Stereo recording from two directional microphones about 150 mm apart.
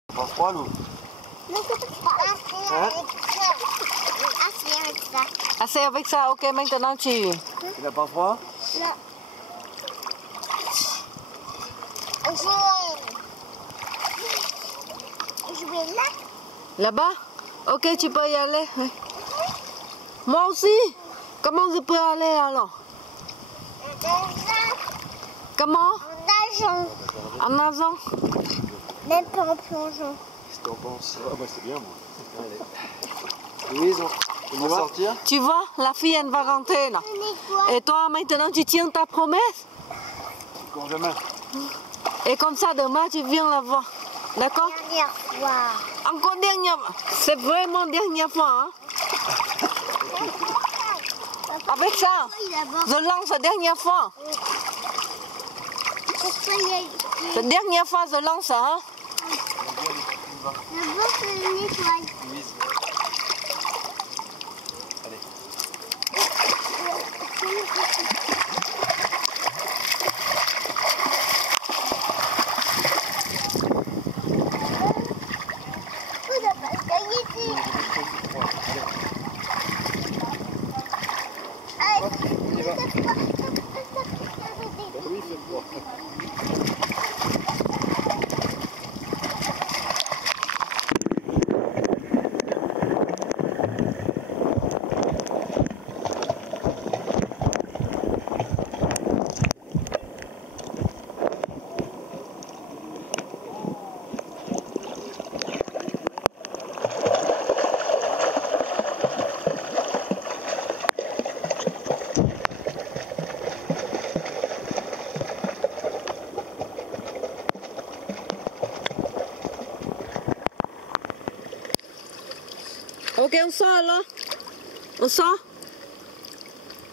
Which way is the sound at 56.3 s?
55° left (ahead or behind).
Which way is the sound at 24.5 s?
50° left (ahead or behind).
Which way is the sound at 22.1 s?
45° left (ahead or behind).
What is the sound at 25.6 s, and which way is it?
Speech, 45° left (ahead or behind).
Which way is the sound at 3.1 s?
55° left (ahead or behind).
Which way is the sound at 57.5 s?
5° left (ahead or behind).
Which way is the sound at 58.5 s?
50° left (ahead or behind).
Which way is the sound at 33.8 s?
45° left (ahead or behind).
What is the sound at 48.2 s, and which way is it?
Splash, 50° left (ahead or behind).